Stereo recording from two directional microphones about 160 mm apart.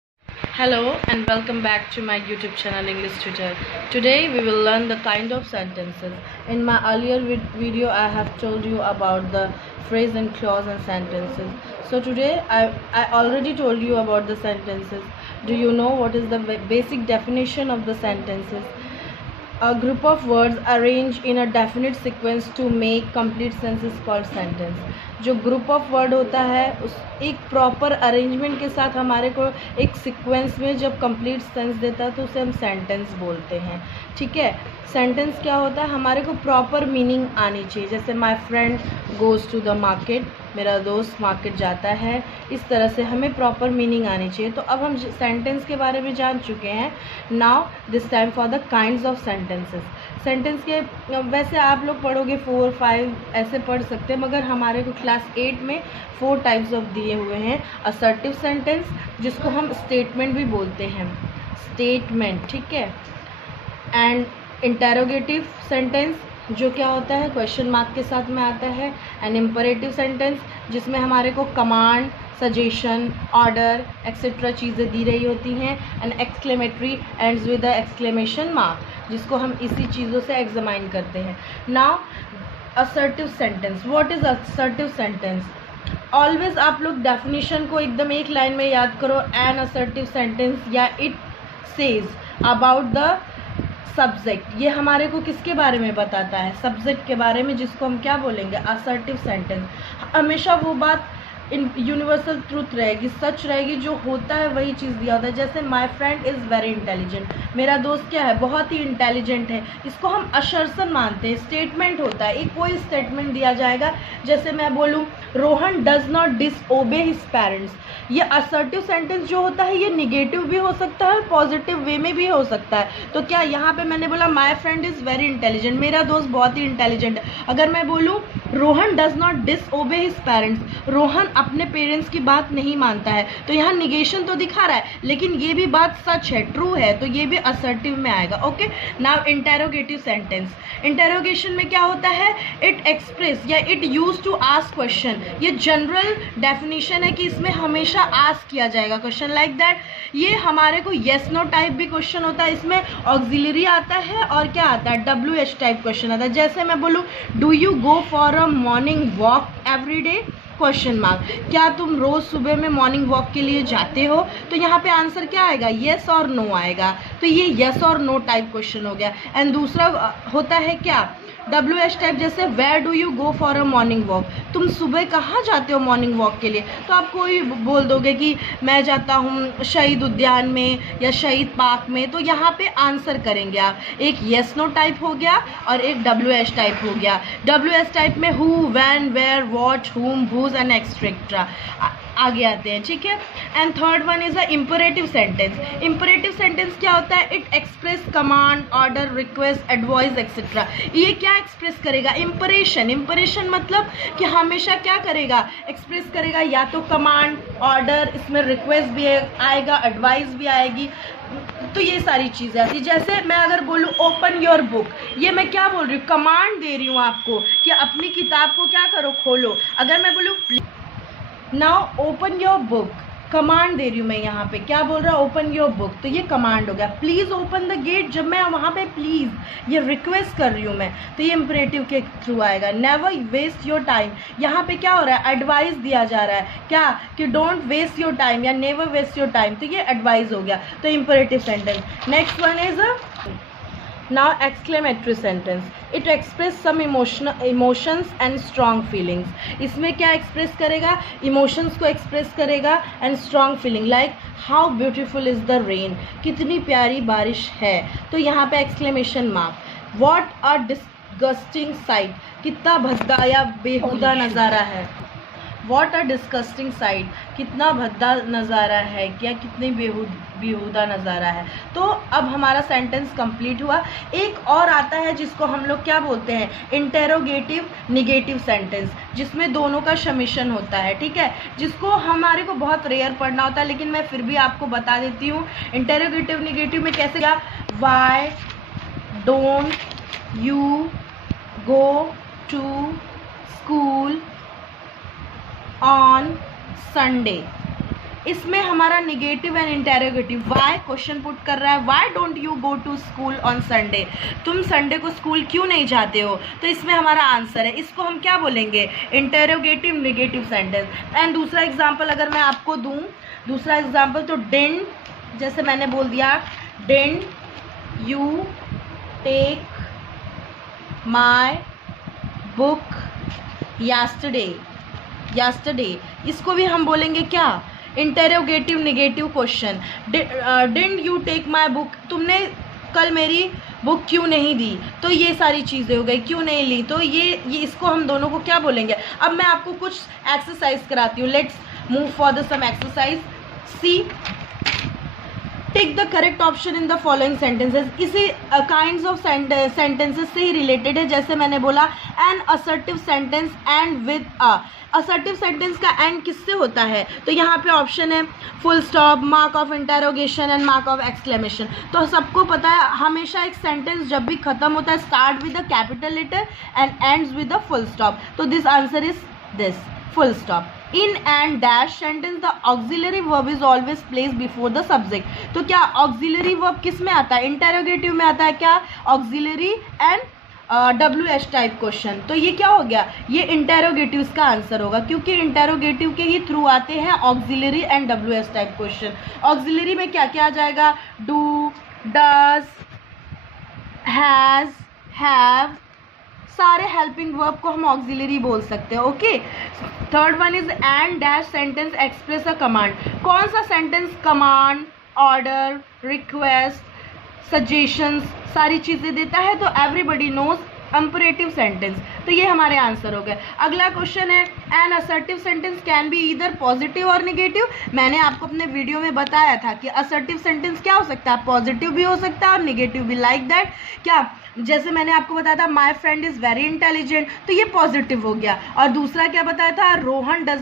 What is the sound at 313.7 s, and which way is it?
A woman's voice, 25° left (ahead or behind).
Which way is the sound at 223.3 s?
45° left (ahead or behind).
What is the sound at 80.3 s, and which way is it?
A woman's voice, 55° left (ahead or behind).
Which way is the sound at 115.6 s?
35° left (ahead or behind).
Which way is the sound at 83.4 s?
45° left (ahead or behind).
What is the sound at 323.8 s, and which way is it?
A woman's voice, 25° left (ahead or behind).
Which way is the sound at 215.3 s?
40° left (ahead or behind).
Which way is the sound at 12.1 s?
65° left (ahead or behind).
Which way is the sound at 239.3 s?
45° left (ahead or behind).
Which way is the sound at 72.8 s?
45° left (ahead or behind).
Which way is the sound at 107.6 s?
40° left (ahead or behind).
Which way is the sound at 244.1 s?
30° left (ahead or behind).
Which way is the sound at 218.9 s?
20° left (ahead or behind).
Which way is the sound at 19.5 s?
60° left (ahead or behind).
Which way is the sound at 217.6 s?
40° left (ahead or behind).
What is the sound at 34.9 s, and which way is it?
A woman's voice, 55° left (ahead or behind).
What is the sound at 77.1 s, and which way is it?
A woman's voice, 40° left (ahead or behind).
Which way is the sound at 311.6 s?
25° left (ahead or behind).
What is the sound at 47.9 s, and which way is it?
A woman's voice, 65° left (ahead or behind).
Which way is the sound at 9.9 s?
55° left (ahead or behind).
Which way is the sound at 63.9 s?
55° left (ahead or behind).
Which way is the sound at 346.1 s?
40° left (ahead or behind).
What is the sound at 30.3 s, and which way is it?
A woman's voice, 60° left (ahead or behind).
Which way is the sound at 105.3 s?
30° left (ahead or behind).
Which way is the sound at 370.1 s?
25° left (ahead or behind).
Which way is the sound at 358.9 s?
35° left (ahead or behind).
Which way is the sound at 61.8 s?
60° left (ahead or behind).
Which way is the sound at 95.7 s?
45° left (ahead or behind).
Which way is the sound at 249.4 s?
45° left (ahead or behind).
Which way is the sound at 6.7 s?
60° left (ahead or behind).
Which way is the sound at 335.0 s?
30° left (ahead or behind).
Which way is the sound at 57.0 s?
60° left (ahead or behind).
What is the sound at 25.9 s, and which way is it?
A woman's voice, 55° left (ahead or behind).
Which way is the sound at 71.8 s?
55° left (ahead or behind).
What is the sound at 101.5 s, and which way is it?
A woman's voice, 35° left (ahead or behind).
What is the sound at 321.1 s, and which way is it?
A woman's voice, 30° left (ahead or behind).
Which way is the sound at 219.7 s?
35° left (ahead or behind).